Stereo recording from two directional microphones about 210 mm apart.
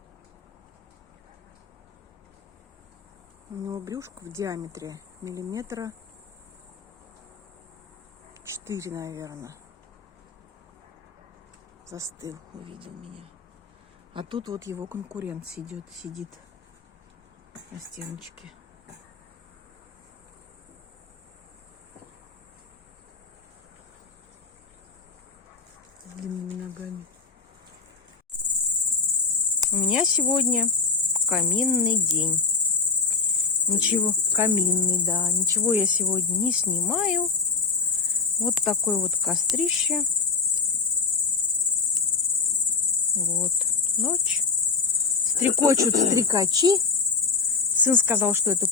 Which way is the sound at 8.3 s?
15° right (ahead or behind).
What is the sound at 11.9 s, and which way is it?
Speech, 15° right (ahead or behind).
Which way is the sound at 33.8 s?
5° right (ahead or behind).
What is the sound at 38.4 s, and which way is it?
Insect, centre (ahead or behind).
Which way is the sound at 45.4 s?
10° right (ahead or behind).